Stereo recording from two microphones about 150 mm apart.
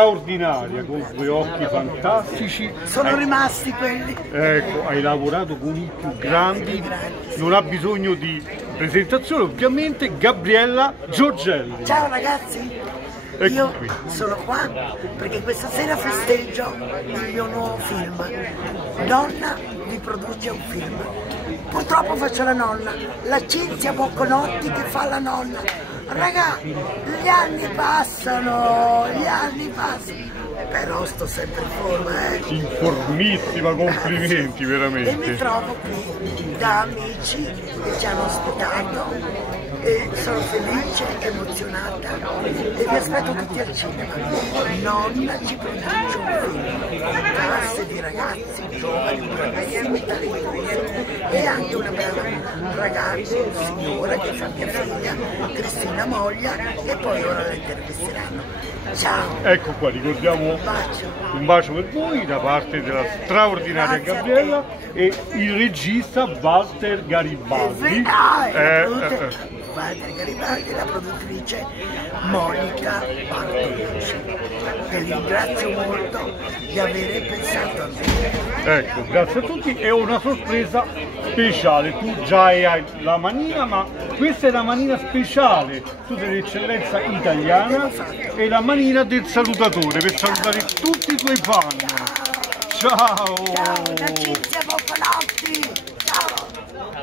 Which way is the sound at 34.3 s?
10° right (ahead or behind).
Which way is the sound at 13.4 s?
10° right (ahead or behind).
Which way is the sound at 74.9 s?
15° left (ahead or behind).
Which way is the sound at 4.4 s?
10° right (ahead or behind).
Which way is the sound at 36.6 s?
15° left (ahead or behind).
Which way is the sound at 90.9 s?
25° left (ahead or behind).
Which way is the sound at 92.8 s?
5° right (ahead or behind).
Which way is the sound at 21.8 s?
15° left (ahead or behind).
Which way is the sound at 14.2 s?
5° left (ahead or behind).